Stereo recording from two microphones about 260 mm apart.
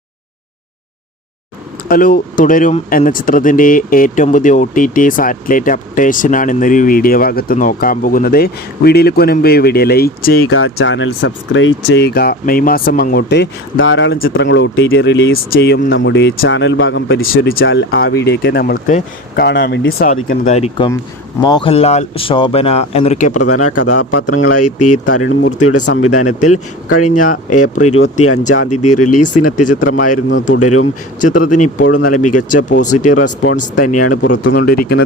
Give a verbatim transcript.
Hello, തുടരും എന്ന ചിത്രത്തിൻ്റെ ഏറ്റവും പുതിയ ഒ ടി ടി സാറ്റലൈറ്റ് അപ്ഡേഷനാണ് ഇന്നൊരു വീഡിയോ ഭാഗത്ത് നോക്കാൻ പോകുന്നത്. വീഡിയോയിലേക്ക് മുൻപ് വീഡിയോ ലൈക്ക് ചെയ്യുക, ചാനൽ സബ്സ്ക്രൈബ് ചെയ്യുക. മെയ് മാസം അങ്ങോട്ട് ധാരാളം ചിത്രങ്ങൾ ഒ ടി ടി റിലീസ് ചെയ്യും. നമ്മുടെ ചാനൽ ഭാഗം പരിശോധിച്ചാൽ ആ വീഡിയോയ്ക്ക് നമ്മൾക്ക് കാണാൻ വേണ്ടി സാധിക്കുന്നതായിരിക്കും. മോഹൻലാൽ, ശോഭന എന്നൊക്കെ പ്രധാന കഥാപാത്രങ്ങളായി എത്തി തരുൺമൂർത്തിയുടെ സംവിധാനത്തിൽ കഴിഞ്ഞ ഏപ്രിൽ ഇരുപത്തി അഞ്ചാം തീയതി റിലീസിനെത്തിയ ചിത്രമായിരുന്നു തുടരും. ചിത്രത്തിന് ഇപ്പോഴും നല്ല മികച്ച പോസിറ്റീവ് റെസ്പോൺസ് തന്നെയാണ് പുറത്തുകൊണ്ടിരിക്കുന്നത്.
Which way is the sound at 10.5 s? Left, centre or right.
Left.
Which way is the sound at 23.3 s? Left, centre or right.
Left.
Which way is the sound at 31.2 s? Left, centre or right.
Left.